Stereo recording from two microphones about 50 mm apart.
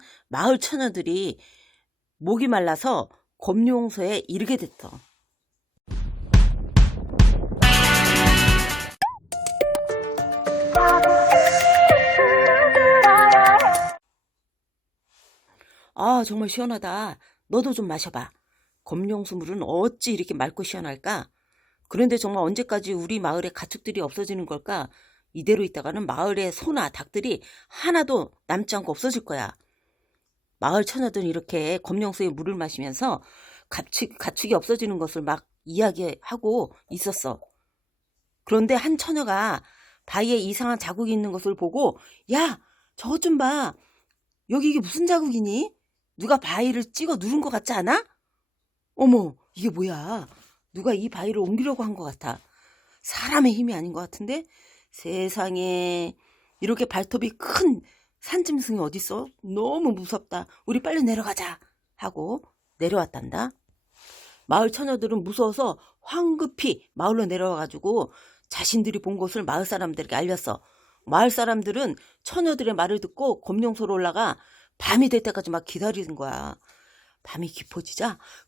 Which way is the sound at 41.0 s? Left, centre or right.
Centre.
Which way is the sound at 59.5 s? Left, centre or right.
Right.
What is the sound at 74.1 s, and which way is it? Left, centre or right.
Speech, right.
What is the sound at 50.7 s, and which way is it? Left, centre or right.
A woman's voice, right.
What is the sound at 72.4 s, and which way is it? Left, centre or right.
Speech, right.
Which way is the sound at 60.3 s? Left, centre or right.
Centre.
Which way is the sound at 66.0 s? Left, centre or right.
Centre.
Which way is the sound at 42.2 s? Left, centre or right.
Centre.